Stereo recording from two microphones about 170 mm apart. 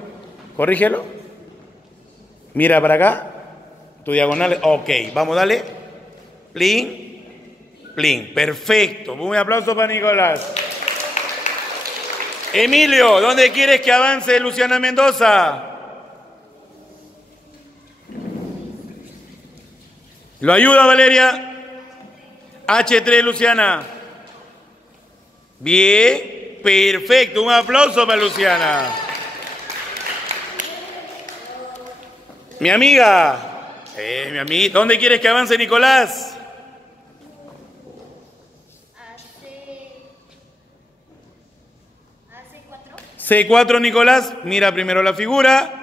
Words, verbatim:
Corrígelo. Mira para acá. Tu diagonal. Ok, vamos, dale. Plin. Plin. Perfecto. Un aplauso para Nicolás. Emilio, ¿dónde quieres que avance Luciana Mendoza? ¿Lo ayuda, Valeria? H tres, Luciana. Bien, perfecto. Un aplauso para Luciana. Mi amiga. Eh, mi amiga. ¿Dónde quieres que avance Nicolás? C cuatro, Nicolás. Mira primero la figura.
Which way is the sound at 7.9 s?
Centre (ahead or behind).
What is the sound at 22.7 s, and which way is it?
Speech, 5° left (ahead or behind).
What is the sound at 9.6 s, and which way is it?
A man's voice, 15° left (ahead or behind).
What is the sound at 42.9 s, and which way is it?
A man's voice, 10° left (ahead or behind).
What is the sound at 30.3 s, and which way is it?
Ping, 40° right (ahead or behind).